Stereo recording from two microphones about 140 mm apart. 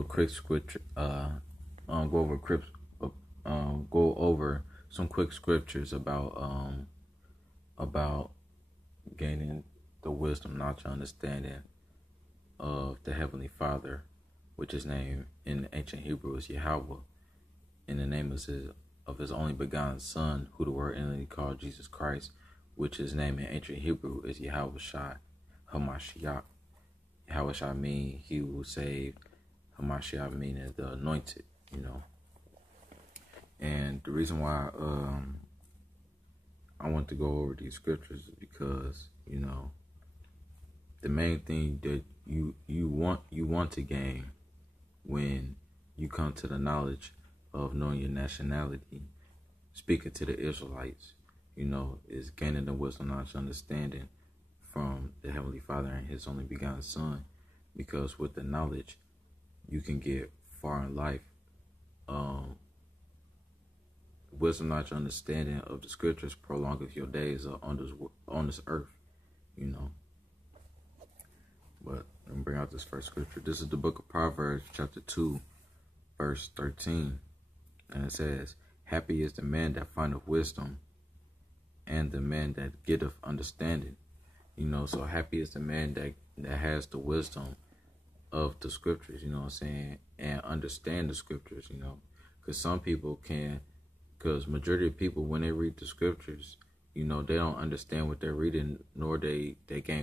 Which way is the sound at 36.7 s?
15° right (ahead or behind).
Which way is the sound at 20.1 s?
5° right (ahead or behind).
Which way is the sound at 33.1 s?
15° right (ahead or behind).